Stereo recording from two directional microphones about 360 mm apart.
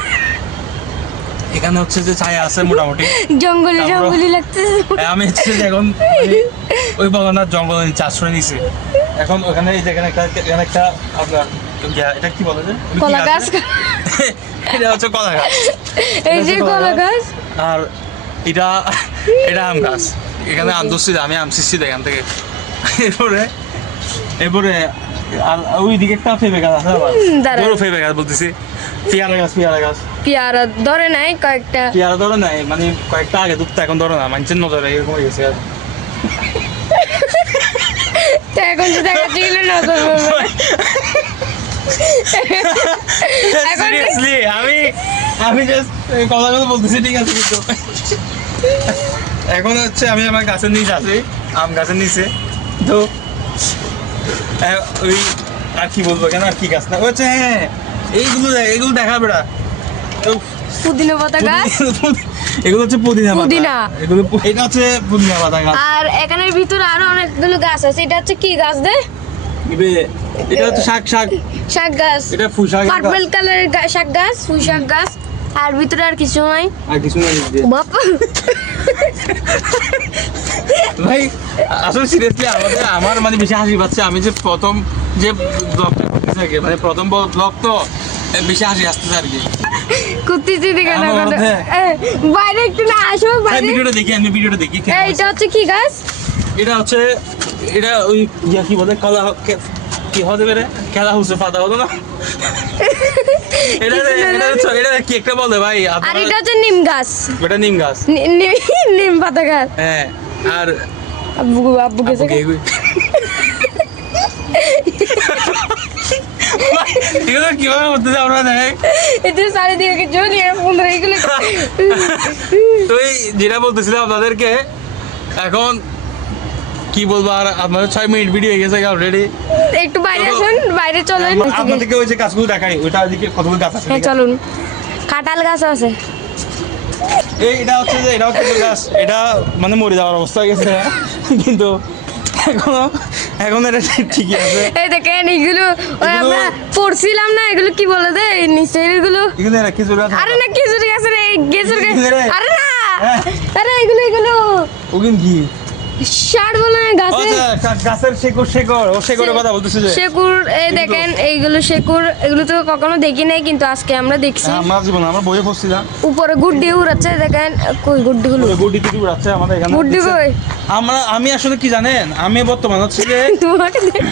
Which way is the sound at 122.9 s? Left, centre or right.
Right.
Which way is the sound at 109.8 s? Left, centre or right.
Right.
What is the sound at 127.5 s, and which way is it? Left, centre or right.
A man's voice, right.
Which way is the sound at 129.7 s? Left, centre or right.
Centre.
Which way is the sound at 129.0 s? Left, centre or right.
Right.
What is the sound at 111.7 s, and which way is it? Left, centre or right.
A man's voice, right.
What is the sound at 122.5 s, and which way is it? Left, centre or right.
Speech, centre.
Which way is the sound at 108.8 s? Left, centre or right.
Centre.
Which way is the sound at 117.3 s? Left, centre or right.
Right.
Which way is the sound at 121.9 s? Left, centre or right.
Right.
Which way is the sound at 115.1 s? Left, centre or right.
Right.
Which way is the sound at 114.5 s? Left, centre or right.
Centre.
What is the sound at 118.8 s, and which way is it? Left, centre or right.
A woman's voice, centre.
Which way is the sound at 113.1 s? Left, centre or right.
Centre.